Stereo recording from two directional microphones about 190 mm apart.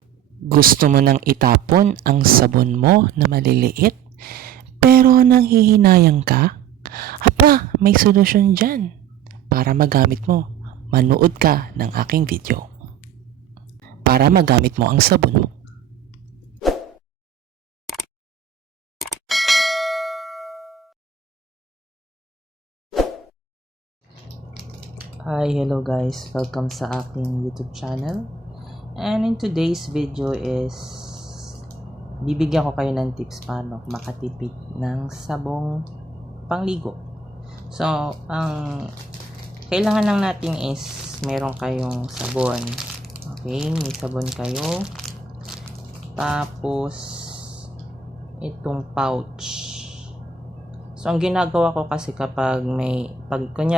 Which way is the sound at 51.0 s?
5° right (ahead or behind).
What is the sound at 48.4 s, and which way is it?
A woman's voice, 5° right (ahead or behind).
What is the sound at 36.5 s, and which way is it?
Speech, 5° right (ahead or behind).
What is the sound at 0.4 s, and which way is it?
Speech, 50° right (ahead or behind).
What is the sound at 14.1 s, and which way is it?
Speech, 55° right (ahead or behind).